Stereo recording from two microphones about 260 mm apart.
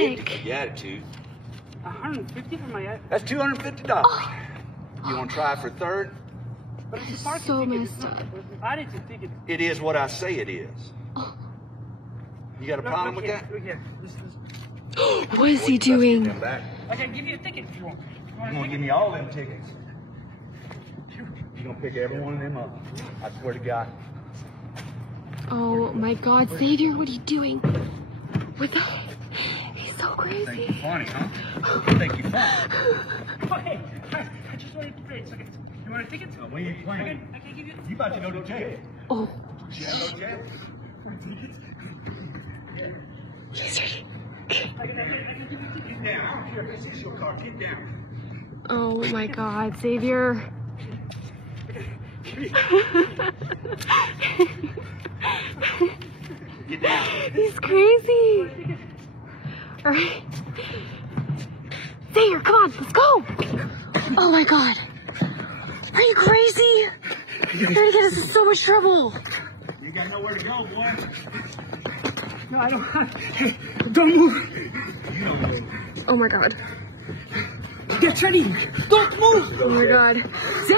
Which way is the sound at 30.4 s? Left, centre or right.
Left.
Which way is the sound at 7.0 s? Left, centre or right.
Centre.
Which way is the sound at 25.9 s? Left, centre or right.
Centre.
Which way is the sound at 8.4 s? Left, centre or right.
Centre.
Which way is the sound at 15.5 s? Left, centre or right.
Centre.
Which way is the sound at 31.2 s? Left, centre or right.
Left.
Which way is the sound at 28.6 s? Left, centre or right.
Centre.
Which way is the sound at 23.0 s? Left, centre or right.
Centre.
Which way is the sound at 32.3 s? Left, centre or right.
Centre.